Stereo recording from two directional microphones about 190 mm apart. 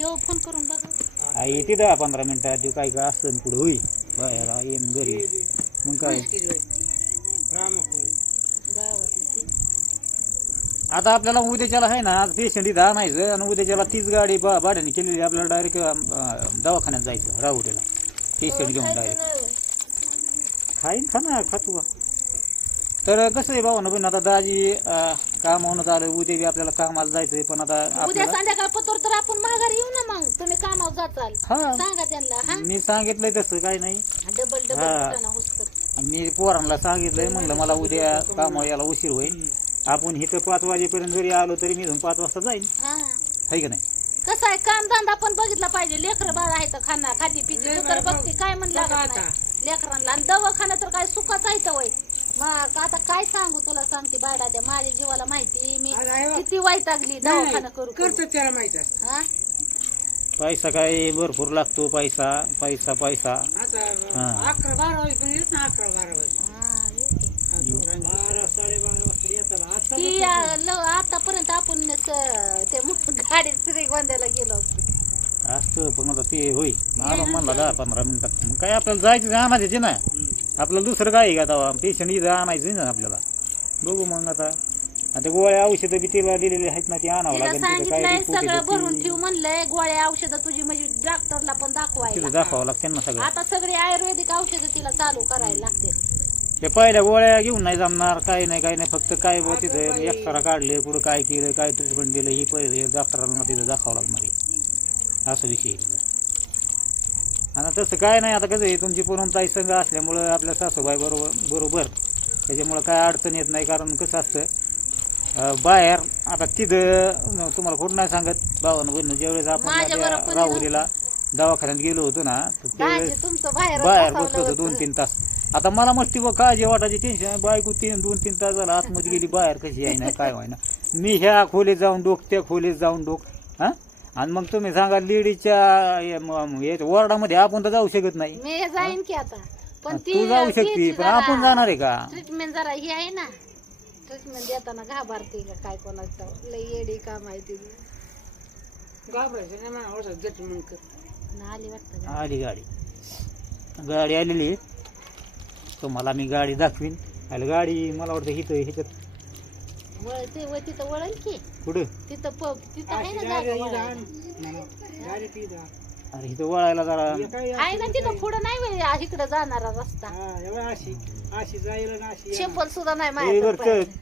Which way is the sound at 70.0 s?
5° right (ahead or behind).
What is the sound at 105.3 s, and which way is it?
Speech, 5° left (ahead or behind).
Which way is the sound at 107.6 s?
10° left (ahead or behind).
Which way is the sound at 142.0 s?
Centre (ahead or behind).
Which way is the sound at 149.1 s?
55° right (ahead or behind).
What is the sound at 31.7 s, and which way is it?
Speech, 5° left (ahead or behind).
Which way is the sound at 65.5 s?
60° right (ahead or behind).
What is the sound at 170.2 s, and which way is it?
Speech, 50° right (ahead or behind).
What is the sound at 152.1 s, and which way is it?
Speech, 5° left (ahead or behind).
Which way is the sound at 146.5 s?
Centre (ahead or behind).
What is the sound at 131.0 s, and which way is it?
Speech, 10° left (ahead or behind).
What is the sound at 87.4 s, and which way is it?
Speech, 10° right (ahead or behind).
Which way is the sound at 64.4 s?
65° right (ahead or behind).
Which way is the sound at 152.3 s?
10° left (ahead or behind).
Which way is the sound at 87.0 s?
5° left (ahead or behind).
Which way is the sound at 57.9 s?
65° right (ahead or behind).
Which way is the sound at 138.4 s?
Centre (ahead or behind).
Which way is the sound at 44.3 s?
Centre (ahead or behind).